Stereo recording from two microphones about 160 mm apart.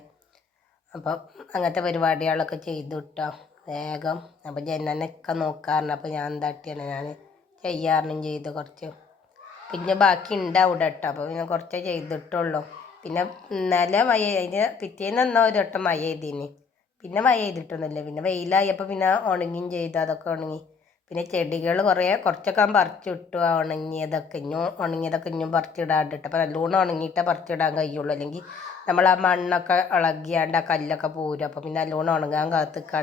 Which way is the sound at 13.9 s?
15° left (ahead or behind).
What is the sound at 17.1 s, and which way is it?
Speech, 10° left (ahead or behind).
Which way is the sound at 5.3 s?
Centre (ahead or behind).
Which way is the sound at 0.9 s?
Centre (ahead or behind).